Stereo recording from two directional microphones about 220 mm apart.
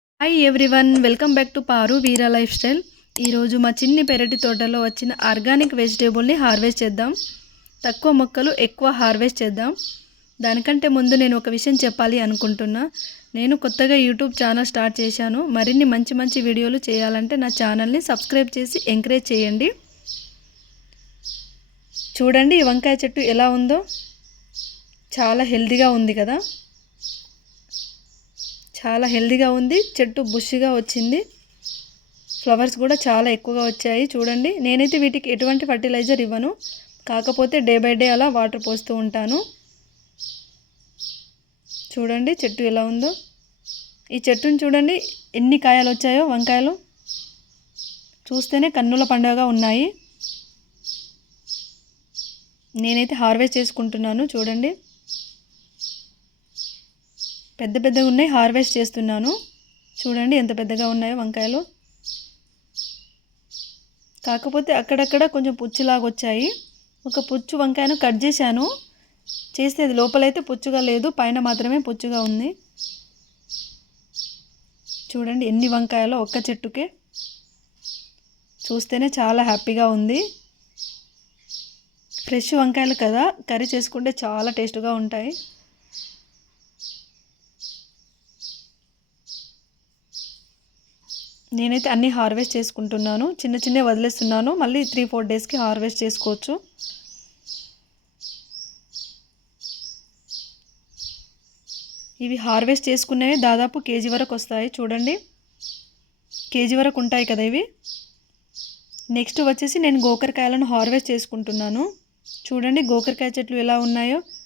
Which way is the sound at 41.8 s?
40° left (ahead or behind).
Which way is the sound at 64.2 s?
35° left (ahead or behind).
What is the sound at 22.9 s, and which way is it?
Speech, 40° left (ahead or behind).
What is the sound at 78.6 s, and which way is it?
Speech, 30° left (ahead or behind).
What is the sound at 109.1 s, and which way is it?
Speech, 35° left (ahead or behind).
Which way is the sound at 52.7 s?
35° left (ahead or behind).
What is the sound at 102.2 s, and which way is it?
Speech, 35° left (ahead or behind).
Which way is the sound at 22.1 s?
40° left (ahead or behind).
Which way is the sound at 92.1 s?
30° left (ahead or behind).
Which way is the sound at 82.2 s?
30° left (ahead or behind).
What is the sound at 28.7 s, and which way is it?
Speech, 45° left (ahead or behind).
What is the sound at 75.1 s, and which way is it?
Speech, 30° left (ahead or behind).